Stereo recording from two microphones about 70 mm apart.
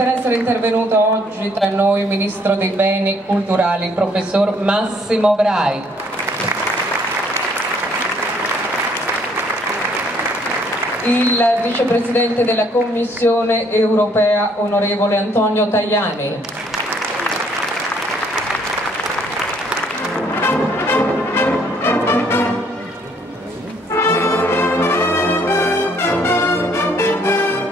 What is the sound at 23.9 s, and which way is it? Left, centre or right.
Brass instrument, left.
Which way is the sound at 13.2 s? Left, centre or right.
Left.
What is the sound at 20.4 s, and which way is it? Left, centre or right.
Music, left.